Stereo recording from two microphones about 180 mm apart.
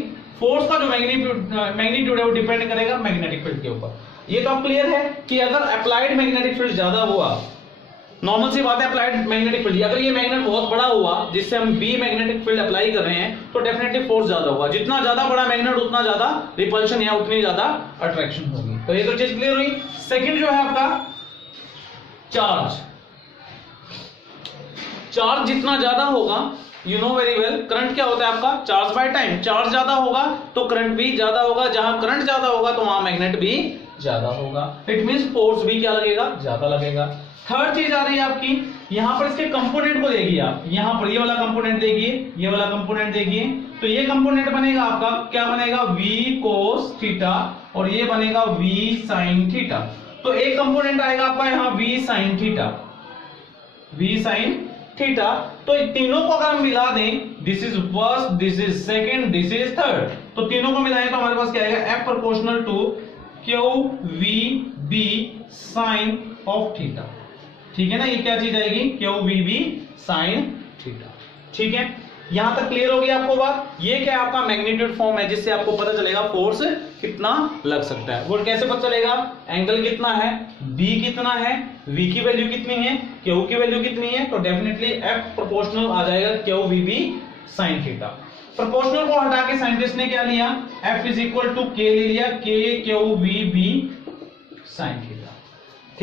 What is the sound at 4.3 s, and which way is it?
A man's voice, 5° right (ahead or behind).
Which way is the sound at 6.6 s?
10° right (ahead or behind).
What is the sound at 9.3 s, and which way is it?
A man's voice, centre (ahead or behind).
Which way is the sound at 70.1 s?
20° left (ahead or behind).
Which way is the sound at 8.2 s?
5° left (ahead or behind).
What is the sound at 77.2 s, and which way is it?
A man's voice, 5° right (ahead or behind).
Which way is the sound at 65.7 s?
5° left (ahead or behind).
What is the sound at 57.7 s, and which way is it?
A man's voice, 10° left (ahead or behind).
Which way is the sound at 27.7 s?
Centre (ahead or behind).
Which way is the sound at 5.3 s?
25° right (ahead or behind).